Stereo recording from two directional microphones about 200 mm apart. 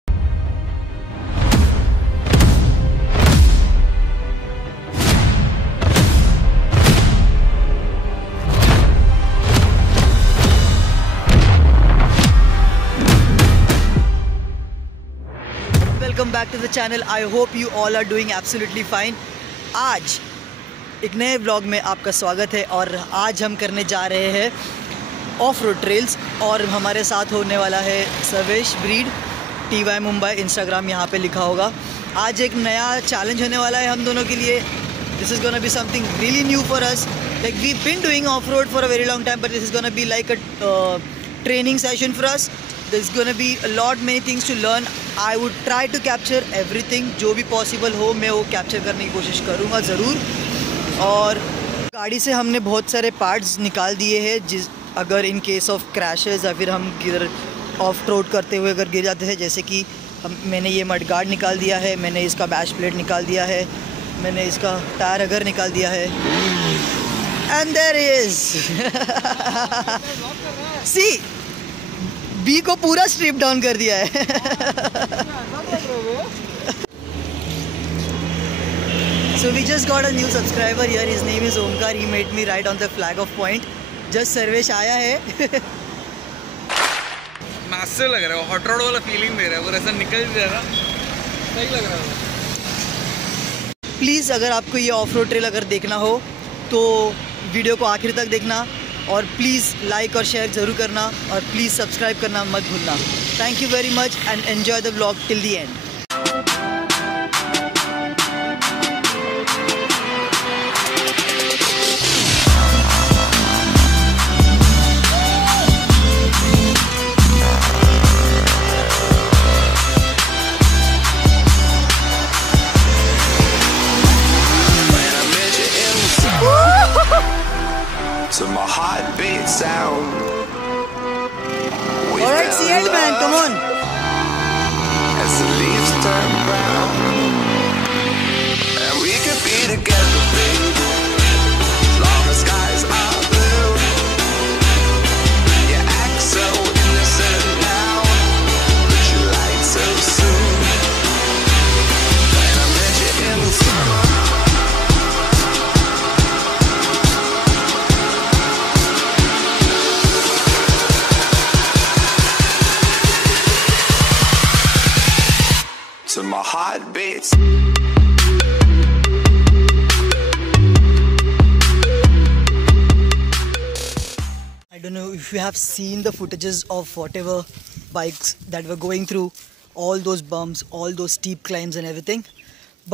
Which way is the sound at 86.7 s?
Centre (ahead or behind).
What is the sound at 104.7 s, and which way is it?
Speech, centre (ahead or behind).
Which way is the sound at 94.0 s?
Centre (ahead or behind).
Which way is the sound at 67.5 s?
Centre (ahead or behind).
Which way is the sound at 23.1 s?
Centre (ahead or behind).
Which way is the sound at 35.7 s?
Centre (ahead or behind).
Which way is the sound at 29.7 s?
5° right (ahead or behind).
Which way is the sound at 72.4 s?
Centre (ahead or behind).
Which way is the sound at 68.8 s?
5° left (ahead or behind).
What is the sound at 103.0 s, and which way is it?
Speech, 50° left (ahead or behind).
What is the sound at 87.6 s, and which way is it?
Speech, 15° left (ahead or behind).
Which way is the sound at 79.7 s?
5° right (ahead or behind).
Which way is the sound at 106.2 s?
Centre (ahead or behind).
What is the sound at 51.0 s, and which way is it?
Speech, centre (ahead or behind).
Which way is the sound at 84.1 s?
30° right (ahead or behind).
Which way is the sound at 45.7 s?
Centre (ahead or behind).